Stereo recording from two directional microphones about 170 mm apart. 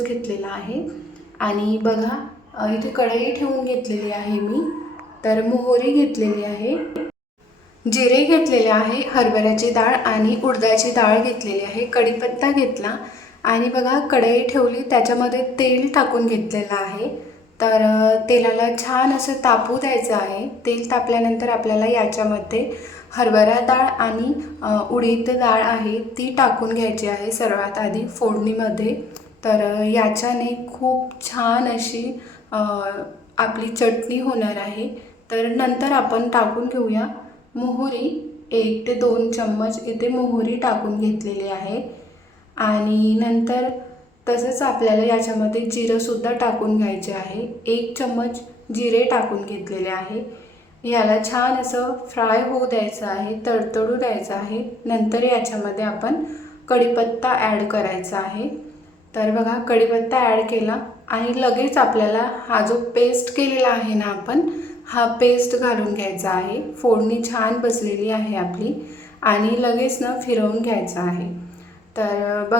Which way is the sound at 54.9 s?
15° left (ahead or behind).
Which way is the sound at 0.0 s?
10° left (ahead or behind).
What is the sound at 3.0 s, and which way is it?
A woman's voice, 20° left (ahead or behind).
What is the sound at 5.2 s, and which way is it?
A woman's voice, 15° left (ahead or behind).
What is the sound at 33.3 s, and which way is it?
A woman's voice, 20° left (ahead or behind).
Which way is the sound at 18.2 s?
15° left (ahead or behind).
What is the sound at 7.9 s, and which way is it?
A woman's voice, 20° left (ahead or behind).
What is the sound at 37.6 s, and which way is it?
A woman's voice, 15° left (ahead or behind).